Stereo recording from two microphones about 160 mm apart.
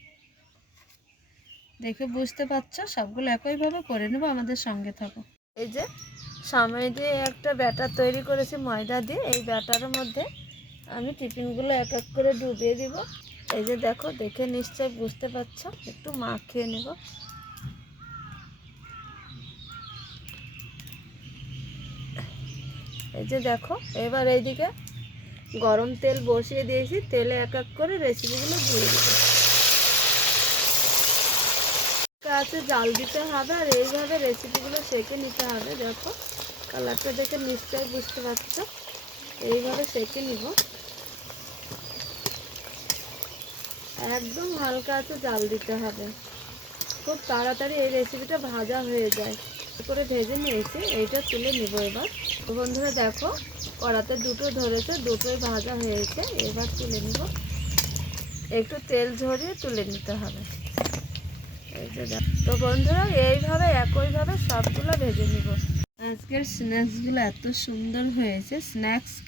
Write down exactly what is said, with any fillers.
দেখে বুঝতে পারছো, সবগুলো একইভাবে করে নেবো, আমাদের সঙ্গে থাকো। এই যে সামনে দিয়ে একটা ব্যাটার তৈরি করেছি ময়দা দিয়ে, এই ব্যাটারের মধ্যে আমি টিফিনগুলো এক এক করে ডুবিয়ে দিব। এই যে দেখো, দেখে নিশ্চয় বুঝতে পারছো, একটু মাখিয়ে নেব। এই যে দেখো, এবার এইদিকে গরম তেল বসিয়ে দিয়েছি, তেলে এক এক করে রেসিপিগুলো দিয়ে দেব। আছে জাল দিতে হবে আর এইভাবে রেসিপিগুলো সেঁকে নিতে হবে। দেখো কালারটা দেখে নিশ্চয়ই বুঝতে পারছো, এইভাবে সেঁকে নিব। একদম হালকা আছে জাল দিতে হবে, খুব তাড়াতাড়ি এই রেসিপিটা ভাজা হয়ে যায়। করে ভেজে নিয়েছি, এইটা তুলে নিব এবার। বন্ধুরা দেখো কড়াতে দুটো ধরেছে, দুটোই ভাজা হয়েছে, এবার তুলে নিব। একটু তেল ঝরিয়ে তুলে নিতে হবে। এই যে তো বন্ধুরা এইভাবে একইভাবে সবগুলো ভেজে নিব। আজকের স্ন্যাক্সগুলো এত সুন্দর হয়েছে, স্ন্যাক্স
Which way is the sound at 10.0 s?
30° left (ahead or behind).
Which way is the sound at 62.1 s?
10° left (ahead or behind).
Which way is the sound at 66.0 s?
90° left.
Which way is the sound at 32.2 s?
25° right (ahead or behind).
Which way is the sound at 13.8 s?
15° left (ahead or behind).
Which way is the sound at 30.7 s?
25° left (ahead or behind).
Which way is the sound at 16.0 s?
15° left (ahead or behind).